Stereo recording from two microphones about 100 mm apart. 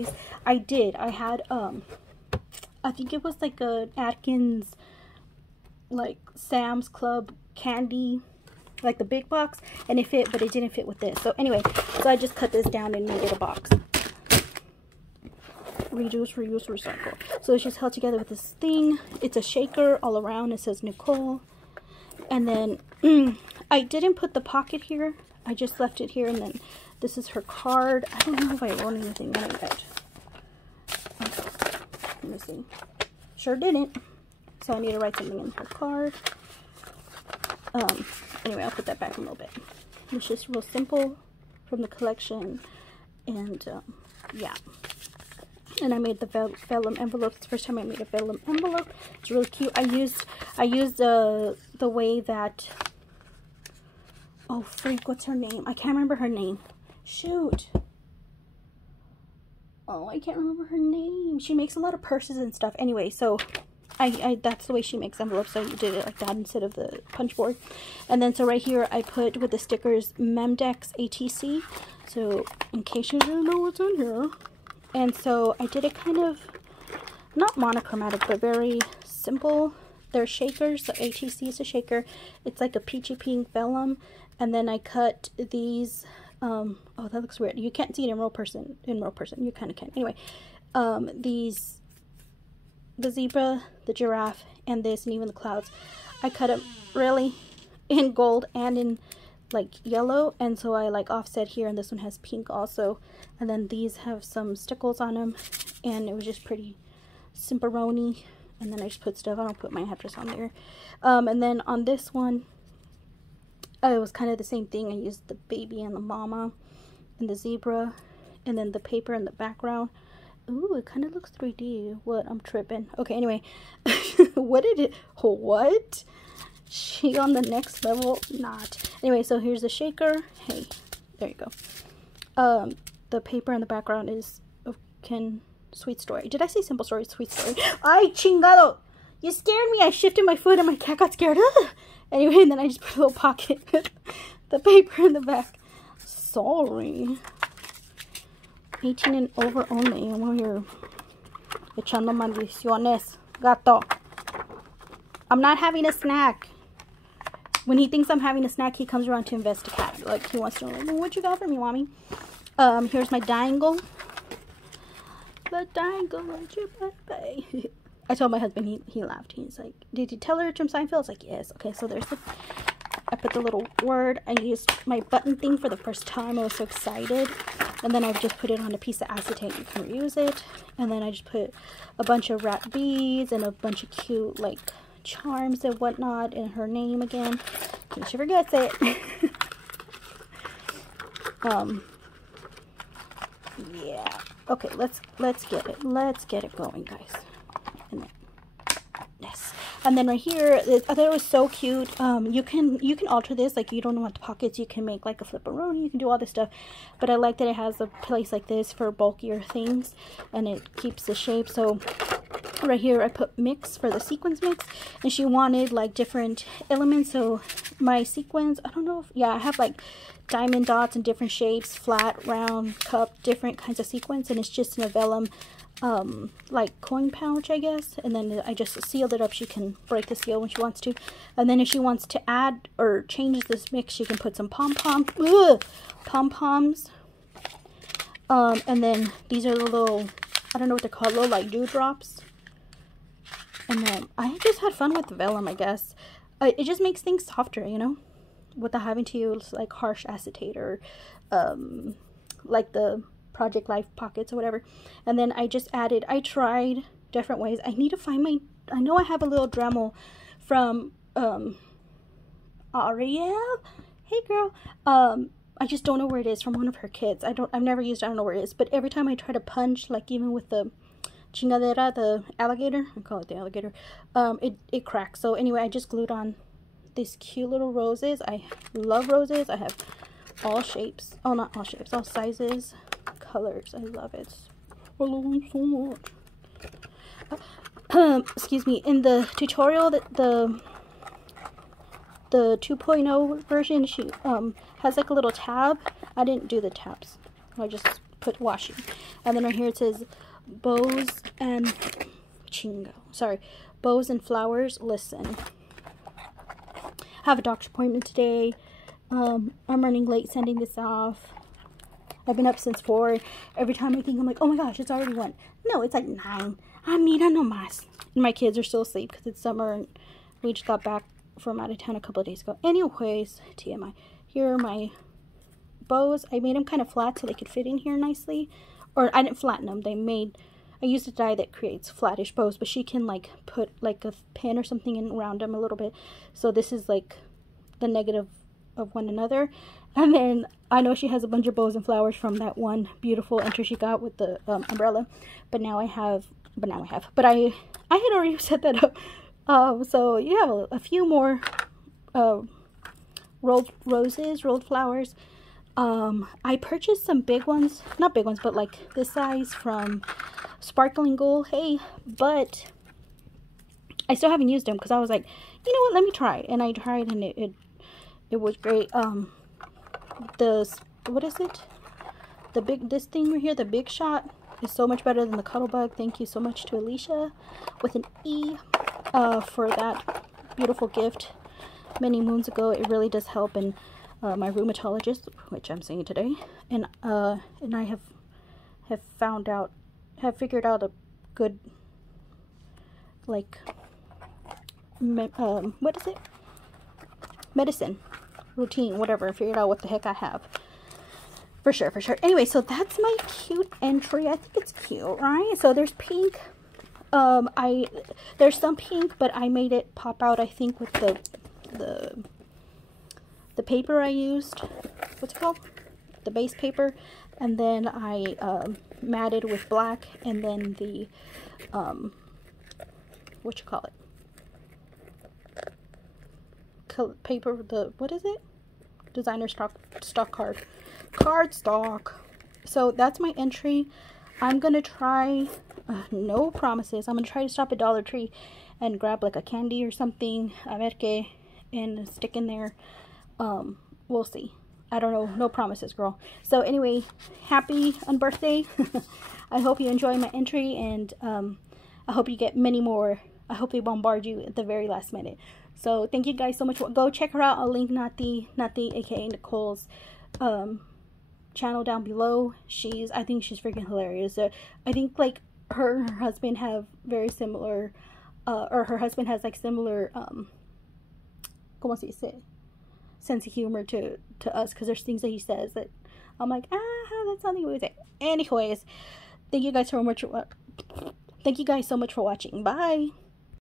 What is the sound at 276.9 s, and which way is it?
Speech, centre (ahead or behind).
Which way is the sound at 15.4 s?
15° left (ahead or behind).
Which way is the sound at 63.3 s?
5° left (ahead or behind).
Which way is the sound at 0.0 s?
25° left (ahead or behind).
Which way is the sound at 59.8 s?
55° left (ahead or behind).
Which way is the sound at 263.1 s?
5° left (ahead or behind).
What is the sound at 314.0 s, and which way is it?
Speech, 30° left (ahead or behind).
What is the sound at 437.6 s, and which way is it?
A woman's voice, 10° left (ahead or behind).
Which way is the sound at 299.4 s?
Centre (ahead or behind).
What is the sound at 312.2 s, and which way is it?
Speech, 30° left (ahead or behind).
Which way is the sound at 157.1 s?
10° right (ahead or behind).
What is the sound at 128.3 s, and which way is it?
Speech, 5° left (ahead or behind).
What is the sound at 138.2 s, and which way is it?
A woman's voice, 45° left (ahead or behind).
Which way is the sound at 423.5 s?
Centre (ahead or behind).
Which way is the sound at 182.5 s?
20° right (ahead or behind).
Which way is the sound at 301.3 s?
Centre (ahead or behind).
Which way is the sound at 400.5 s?
Centre (ahead or behind).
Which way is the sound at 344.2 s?
5° left (ahead or behind).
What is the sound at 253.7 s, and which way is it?
Speech, 10° left (ahead or behind).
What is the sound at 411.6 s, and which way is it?
Speech, 5° left (ahead or behind).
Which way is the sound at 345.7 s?
10° right (ahead or behind).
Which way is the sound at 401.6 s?
5° left (ahead or behind).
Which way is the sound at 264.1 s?
15° left (ahead or behind).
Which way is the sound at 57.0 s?
35° left (ahead or behind).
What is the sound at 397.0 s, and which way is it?
Zipper, 5° left (ahead or behind).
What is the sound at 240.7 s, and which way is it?
Speech, centre (ahead or behind).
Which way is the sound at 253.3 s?
25° left (ahead or behind).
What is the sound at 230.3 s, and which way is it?
Speech, centre (ahead or behind).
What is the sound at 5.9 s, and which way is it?
Speech, 5° left (ahead or behind).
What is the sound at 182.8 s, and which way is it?
A woman's voice, 5° right (ahead or behind).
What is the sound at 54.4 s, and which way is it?
Speech, 20° left (ahead or behind).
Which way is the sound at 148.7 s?
10° right (ahead or behind).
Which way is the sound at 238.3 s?
Centre (ahead or behind).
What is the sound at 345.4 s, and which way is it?
A woman's voice, 10° left (ahead or behind).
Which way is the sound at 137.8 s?
35° left (ahead or behind).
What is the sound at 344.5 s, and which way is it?
Speech, 15° left (ahead or behind).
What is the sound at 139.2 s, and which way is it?
A woman's voice, 40° left (ahead or behind).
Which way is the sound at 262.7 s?
25° left (ahead or behind).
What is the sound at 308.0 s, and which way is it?
A woman's voice, 60° left (ahead or behind).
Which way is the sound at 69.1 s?
5° left (ahead or behind).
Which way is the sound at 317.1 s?
Centre (ahead or behind).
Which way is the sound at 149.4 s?
20° right (ahead or behind).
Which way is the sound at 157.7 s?
10° left (ahead or behind).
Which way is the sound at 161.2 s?
10° left (ahead or behind).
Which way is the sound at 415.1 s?
Centre (ahead or behind).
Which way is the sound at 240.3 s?
Centre (ahead or behind).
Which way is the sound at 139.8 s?
20° left (ahead or behind).